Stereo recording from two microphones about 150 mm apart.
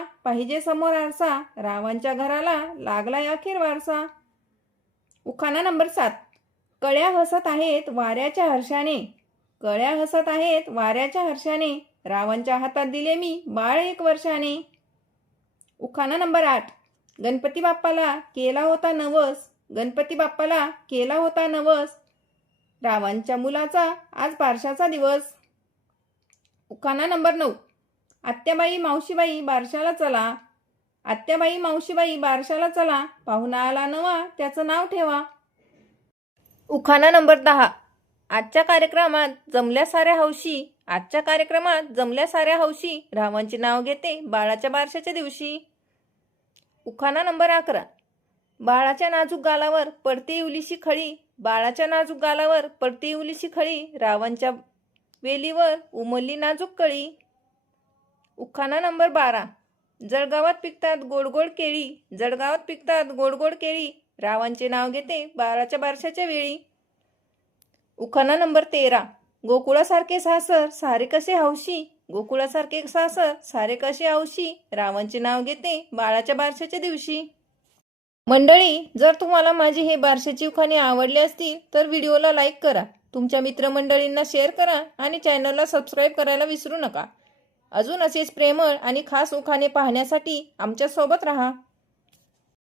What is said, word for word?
पाहिजे समोर आरसा, रावांच्या घराला लागलाय अखेर वारसा. उखाणा नंबर सात. कळ्या हसत आहेत वाऱ्याच्या हर्षाने, कळ्या हसत आहेत वाऱ्याच्या हर्षाने, रावांच्या हातात दिले मी बाळ एक वर्षाने. उखाणा नंबर आठ. गणपती बाप्पाला केला होता नवस, गणपती बाप्पाला केला होता नवस, रावांच्या मुलाचा आज बारशाचा दिवस. उखाणा नंबर नऊ. आत्याबाई मावशीबाई बारशाला चला, आत्याबाई मावशीबाई बारशाला चला, पाहुणा आला नवा त्याचं नाव ठेवा. उखाणा नंबर दहा. आजच्या कार्यक्रमात जमल्या साऱ्या हौशी, आजच्या कार्यक्रमात जमल्या साऱ्या हौशी, रावांचे नाव घेते बाळाच्या बारशाच्या दिवशी. उखाणा नंबर अकरा. बाळाच्या नाजूक गालावर पडते इवलीशी खळी, बाळाच्या नाजूक गालावर पडते इवलीशी खळी, रावांच्या वेलीवर उमलली नाजूक कळी. उखाणा नंबर बारा. जळगावात पिकतात गोडगोड केळी, जळगावात पिकतात गोडगोड केळी, रावांचे नाव घेते बाळाच्या बारशाच्या वेळी. उखाणा नंबर तेरा. गोकुळासारखे सासर सारे कसे हौशी, गोकुळासारखे सासर सारे कसे हौशी, रावांचे नाव घेते बाळाच्या बारशाच्या दिवशी. मंडळी, जर तुम्हाला माझी हे बारशाची उखाणे आवडली असतील तर व्हिडिओला लाईक करा, तुमच्या मित्रमंडळींना शेअर करा आणि चॅनलला सबस्क्राईब करायला विसरू नका. अजून असेच प्रेमळ आणि खास उखाणे पाहण्यासाठी आमच्यासोबत राहा.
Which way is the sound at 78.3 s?
25° right (ahead or behind).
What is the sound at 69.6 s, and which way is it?
Speech, 20° right (ahead or behind).